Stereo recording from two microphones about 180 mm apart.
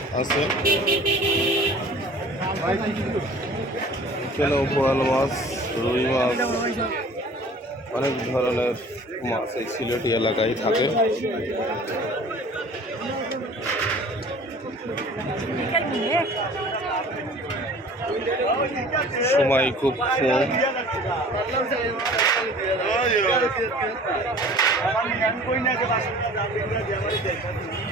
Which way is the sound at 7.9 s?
10° left (ahead or behind).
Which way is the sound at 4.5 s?
10° left (ahead or behind).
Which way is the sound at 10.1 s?
25° left (ahead or behind).